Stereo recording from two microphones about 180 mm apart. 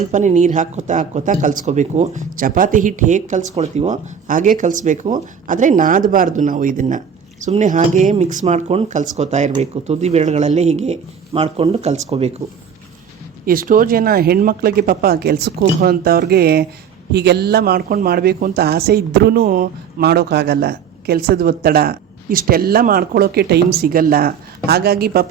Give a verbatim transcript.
ಸ್ವಲ್ಪನೇ ನೀರು ಹಾಕ್ಕೋತಾ ಹಾಕ್ಕೋತಾ ಕಲಿಸ್ಕೋಬೇಕು. ಚಪಾತಿ ಹಿಟ್ಟು ಹೇಗೆ ಕಲಿಸ್ಕೊಳ್ತೀವೋ ಹಾಗೇ ಕಲಿಸ್ಬೇಕು. ಆದರೆ ನಾದಬಾರ್ದು ನಾವು ಇದನ್ನು, ಸುಮ್ಮನೆ ಹಾಗೇ ಮಿಕ್ಸ್ ಮಾಡ್ಕೊಂಡು ಕಲಿಸ್ಕೋತಾ ಇರಬೇಕು. ತುದಿ ಬೆರಳುಗಳಲ್ಲೇ ಹೀಗೆ ಮಾಡಿಕೊಂಡು ಕಲಿಸ್ಕೋಬೇಕು. ಎಷ್ಟೋ ಜನ ಹೆಣ್ಮಕ್ಳಿಗೆ ಪಾಪ ಕೆಲ್ಸಕ್ಕೆ ಹೋಗೋವಂಥವ್ರಿಗೆ ಹೀಗೆಲ್ಲ ಮಾಡ್ಕೊಂಡು ಮಾಡಬೇಕು ಅಂತ ಆಸೆ ಇದ್ರೂ ಮಾಡೋಕ್ಕಾಗಲ್ಲ. ಕೆಲಸದ ಒತ್ತಡ ಇಷ್ಟೆಲ್ಲ ಮಾಡ್ಕೊಳ್ಳೋಕ್ಕೆ ಟೈಮ್ ಸಿಗಲ್ಲ. ಹಾಗಾಗಿ ಪಾಪ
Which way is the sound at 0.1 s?
40° right (ahead or behind).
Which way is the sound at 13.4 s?
50° right (ahead or behind).